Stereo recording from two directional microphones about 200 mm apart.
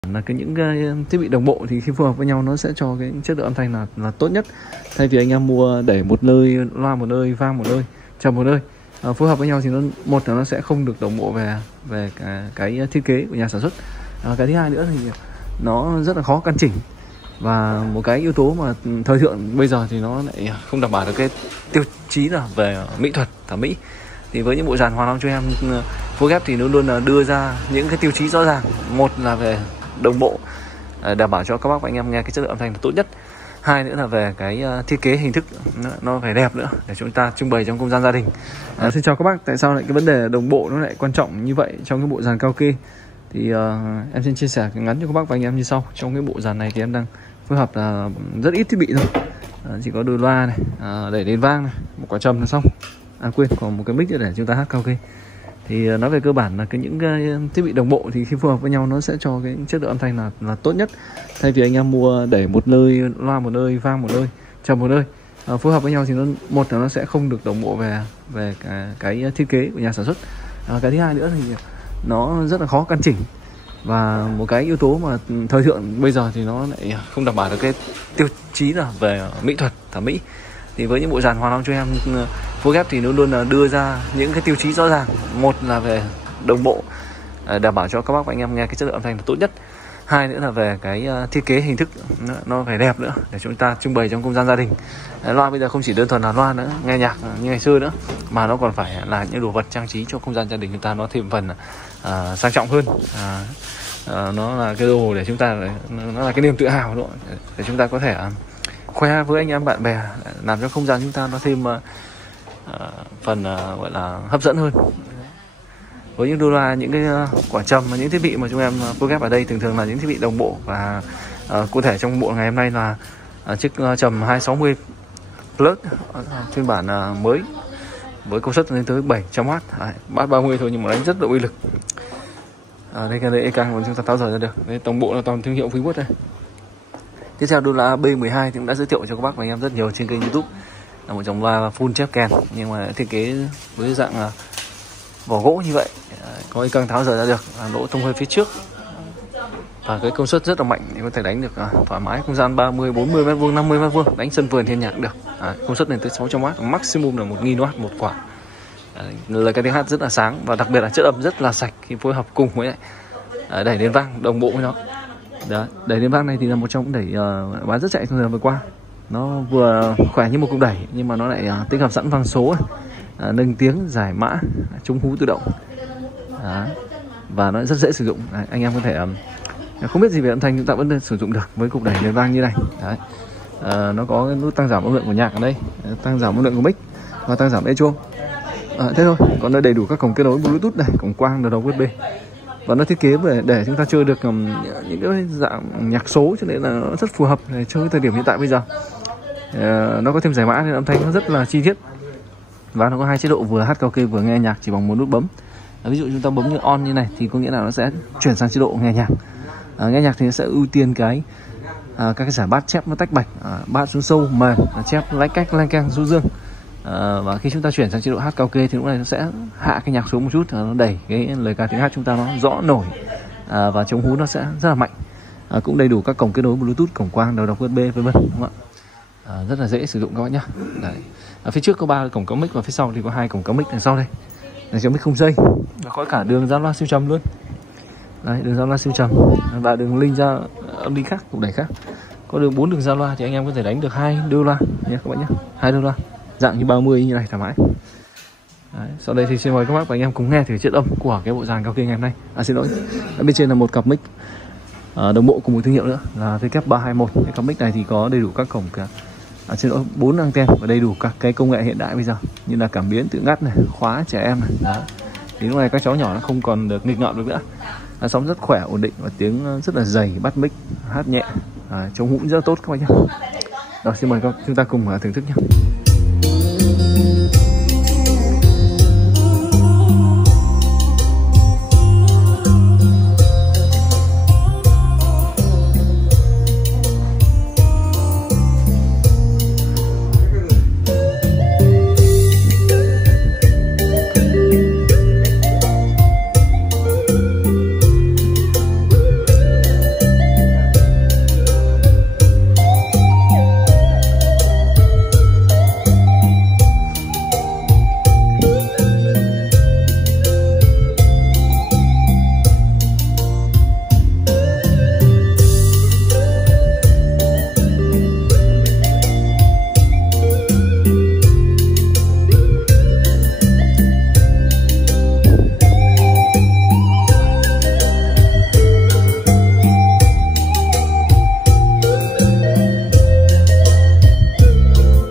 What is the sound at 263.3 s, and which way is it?
Speech, 15° right (ahead or behind).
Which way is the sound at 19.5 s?
5° right (ahead or behind).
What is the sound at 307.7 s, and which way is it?
Music, centre (ahead or behind).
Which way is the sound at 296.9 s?
Centre (ahead or behind).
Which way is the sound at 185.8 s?
15° right (ahead or behind).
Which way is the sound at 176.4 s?
10° right (ahead or behind).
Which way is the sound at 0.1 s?
10° right (ahead or behind).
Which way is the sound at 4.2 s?
20° right (ahead or behind).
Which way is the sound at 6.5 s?
5° right (ahead or behind).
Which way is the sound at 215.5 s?
5° right (ahead or behind).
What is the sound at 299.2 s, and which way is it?
Music, centre (ahead or behind).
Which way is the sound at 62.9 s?
5° right (ahead or behind).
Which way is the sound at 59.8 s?
5° right (ahead or behind).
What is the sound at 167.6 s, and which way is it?
Speech, 10° right (ahead or behind).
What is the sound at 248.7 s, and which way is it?
Speech, 5° right (ahead or behind).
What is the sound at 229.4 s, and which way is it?
Speech, centre (ahead or behind).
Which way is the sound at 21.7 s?
15° right (ahead or behind).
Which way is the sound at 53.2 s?
15° right (ahead or behind).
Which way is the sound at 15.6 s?
15° right (ahead or behind).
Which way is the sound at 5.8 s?
45° left (ahead or behind).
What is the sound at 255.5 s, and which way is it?
Speech, 10° right (ahead or behind).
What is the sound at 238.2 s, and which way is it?
Speech, 10° right (ahead or behind).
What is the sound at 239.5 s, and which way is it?
Speech, 10° right (ahead or behind).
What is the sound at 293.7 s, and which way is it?
Music, 55° right (ahead or behind).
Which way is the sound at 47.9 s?
5° right (ahead or behind).